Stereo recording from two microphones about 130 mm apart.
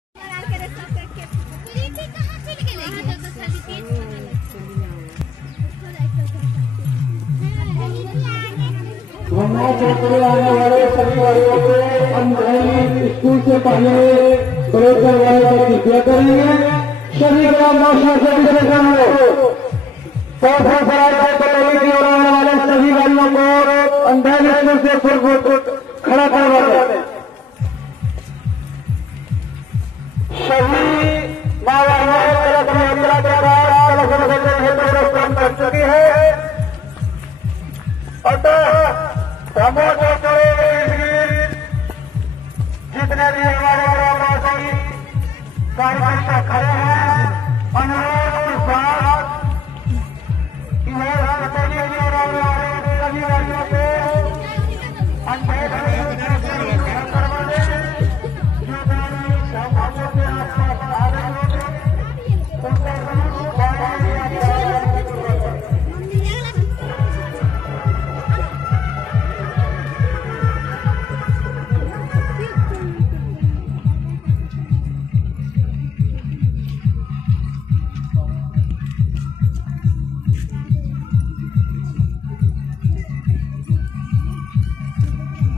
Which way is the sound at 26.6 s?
35° left (ahead or behind).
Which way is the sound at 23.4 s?
40° left (ahead or behind).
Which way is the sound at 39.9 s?
15° left (ahead or behind).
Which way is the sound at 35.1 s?
5° left (ahead or behind).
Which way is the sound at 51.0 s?
10° left (ahead or behind).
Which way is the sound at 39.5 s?
35° left (ahead or behind).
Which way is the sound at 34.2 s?
10° left (ahead or behind).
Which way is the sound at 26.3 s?
20° left (ahead or behind).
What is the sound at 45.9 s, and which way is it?
Music, 15° left (ahead or behind).